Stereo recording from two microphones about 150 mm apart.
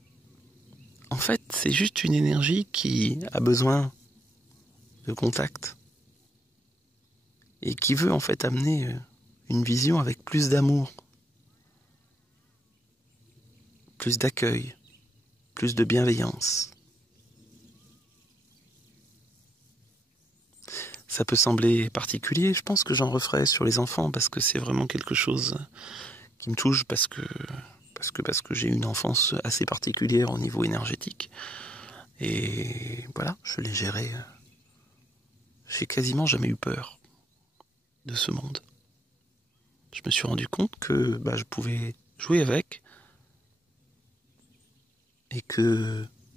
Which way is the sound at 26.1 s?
15° left (ahead or behind).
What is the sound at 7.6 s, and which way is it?
Speech, 20° left (ahead or behind).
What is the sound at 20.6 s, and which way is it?
Speech, 15° left (ahead or behind).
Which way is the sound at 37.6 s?
5° left (ahead or behind).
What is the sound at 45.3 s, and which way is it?
Speech, 20° left (ahead or behind).